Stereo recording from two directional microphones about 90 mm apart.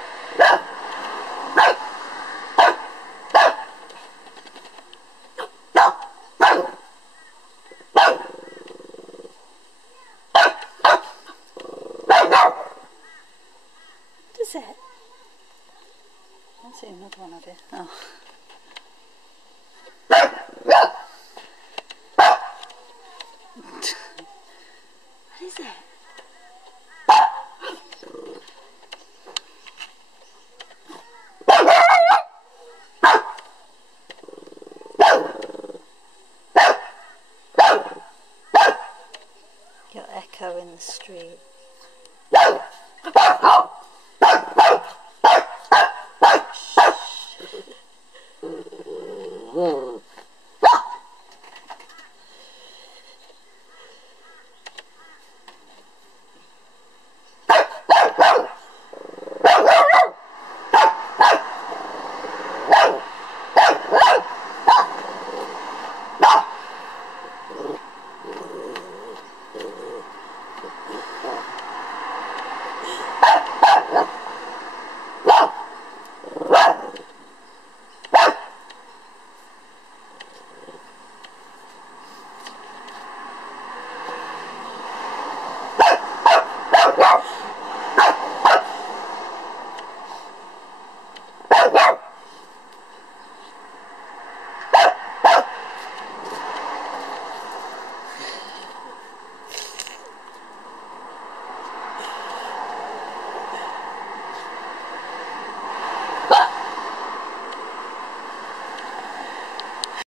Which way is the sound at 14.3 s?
20° right (ahead or behind).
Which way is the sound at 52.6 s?
20° right (ahead or behind).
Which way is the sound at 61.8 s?
10° left (ahead or behind).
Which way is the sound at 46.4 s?
15° right (ahead or behind).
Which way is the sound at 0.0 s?
Centre (ahead or behind).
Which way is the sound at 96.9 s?
15° left (ahead or behind).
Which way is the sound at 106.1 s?
10° right (ahead or behind).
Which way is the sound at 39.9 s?
20° right (ahead or behind).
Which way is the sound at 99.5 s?
20° right (ahead or behind).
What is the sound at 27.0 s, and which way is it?
Dog, 5° right (ahead or behind).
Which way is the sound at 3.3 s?
Centre (ahead or behind).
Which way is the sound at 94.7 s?
10° right (ahead or behind).